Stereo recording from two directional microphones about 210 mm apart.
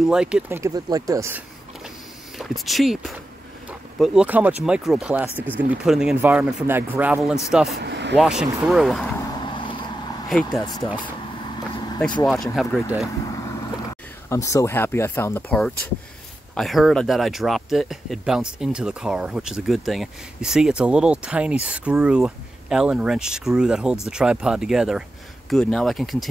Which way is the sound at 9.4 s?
25° left (ahead or behind).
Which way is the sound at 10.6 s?
20° left (ahead or behind).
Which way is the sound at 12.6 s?
Centre (ahead or behind).